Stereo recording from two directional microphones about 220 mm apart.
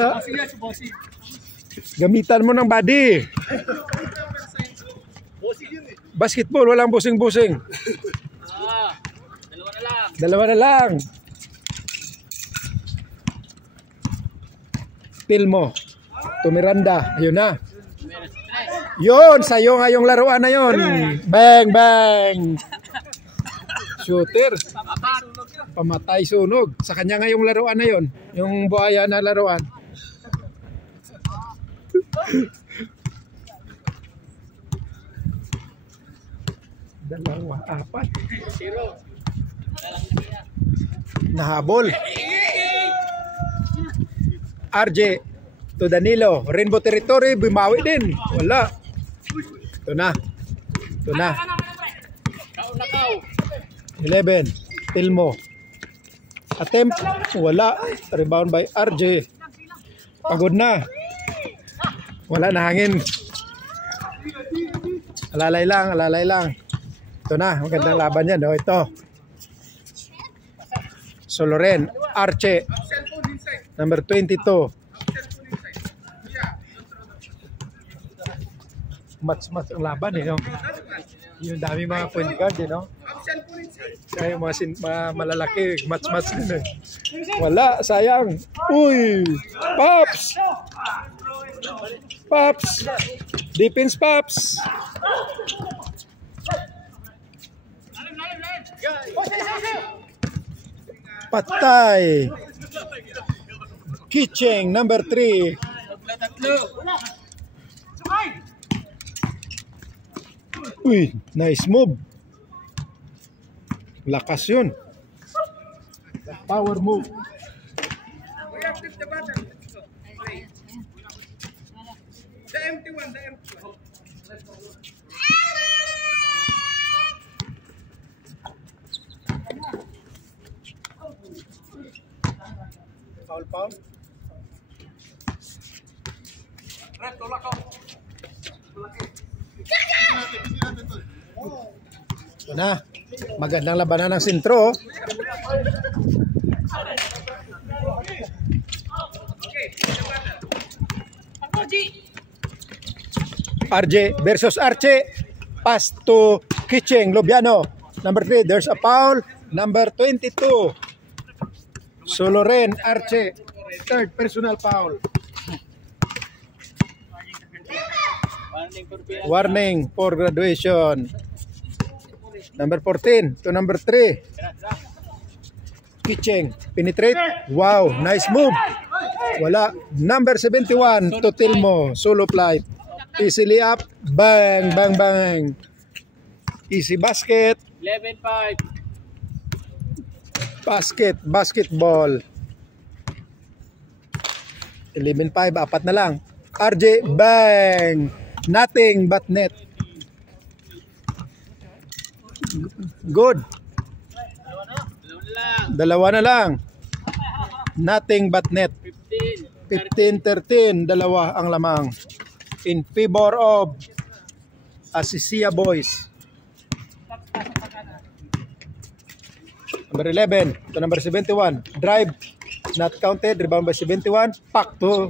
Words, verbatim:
Gamitan mo ng body. Basketball, walang busing-busing. Ah, dalawa na lang. Dalawa na lang. Til mo. To Miranda, ayun na. Yun, sa'yo nga yung laruan na yun. Bang, bang. Shooter. Pamatay sunog. Sa kanya nga yung laruan na yun. Yung buhaya na laruan. Dalawa, apat. Zero. Nahabol. R J to Danilo. Rainbow Territory, bumawi din. Wala. Ito na. Ito na. eleven. Tilmo. Attempt. Wala. Rebound by R J. Pagod na. Wala na hangin. Alalay lang, alalay lang. Ito na, magandang laban yan. Oh, ito. Soloren, Arche. Number twenty-two. Match-match ang laban eh. No? Yung dami mga point guard eh. No? Kaya mga, sin mga malalaki, match-match din eh. Wala, sayang. Uy! Pops! Pops! Defense Pops! Patay. Kitcheng number three. Uy, nice move. Lakas yun. Power move. The empty one, the empty one. Foul, foul. Red, tolak kau. Ito na. Magandang labanan ng sentro. R J versus Arche. Pass to Kitcheng Lobiano. Number three, there's a foul. Number twenty-two. Soloren Arche. Third personal foul. Warning for graduation. Number fourteen to number three. Kitcheng penetrate. Wow, nice move. Wala. Number seventy-one to Tilmo. Solo flight. Easily up. Bang, bang, bang. Easy basket. eleven five. Basket, basketball. eleven five, apat na lang. R J, bang. Nothing but net. Good. Dalawa na lang. Nothing but net. fifteen thirteen, dalawa ang lamang. In favor of Asisia Boys. Number eleven to number seventy-one. Drive not counted. Rebound by seventy-one. Pack to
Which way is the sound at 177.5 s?
10° left (ahead or behind).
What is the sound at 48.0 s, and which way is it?
Speech, 5° right (ahead or behind).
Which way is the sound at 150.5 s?
45° left (ahead or behind).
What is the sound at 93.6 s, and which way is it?
Speech, 30° left (ahead or behind).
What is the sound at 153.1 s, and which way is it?
Speech, 5° left (ahead or behind).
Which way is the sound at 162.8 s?
45° left (ahead or behind).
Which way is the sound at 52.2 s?
Centre (ahead or behind).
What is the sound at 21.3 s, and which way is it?
A man's voice, 20° left (ahead or behind).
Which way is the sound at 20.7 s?
10° right (ahead or behind).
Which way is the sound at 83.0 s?
50° left (ahead or behind).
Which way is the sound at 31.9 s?
10° right (ahead or behind).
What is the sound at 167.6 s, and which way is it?
Children playing, 40° right (ahead or behind).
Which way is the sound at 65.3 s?
10° right (ahead or behind).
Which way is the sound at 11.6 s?
45° right (ahead or behind).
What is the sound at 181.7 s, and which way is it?
Speech, 30° left (ahead or behind).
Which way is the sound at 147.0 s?
45° left (ahead or behind).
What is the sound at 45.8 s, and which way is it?
A man's voice, 10° left (ahead or behind).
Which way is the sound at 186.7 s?
40° left (ahead or behind).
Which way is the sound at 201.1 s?
15° right (ahead or behind).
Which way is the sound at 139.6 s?
50° left (ahead or behind).